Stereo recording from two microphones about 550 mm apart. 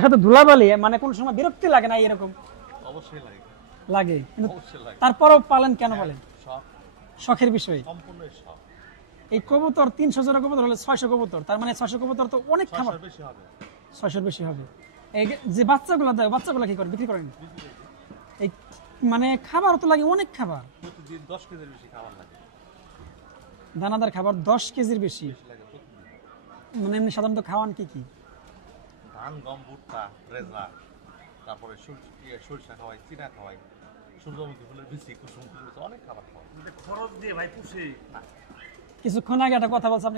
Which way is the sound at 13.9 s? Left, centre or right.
Right.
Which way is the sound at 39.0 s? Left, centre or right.
Right.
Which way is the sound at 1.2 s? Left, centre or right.
Right.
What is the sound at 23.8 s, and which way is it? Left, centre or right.
Speech, right.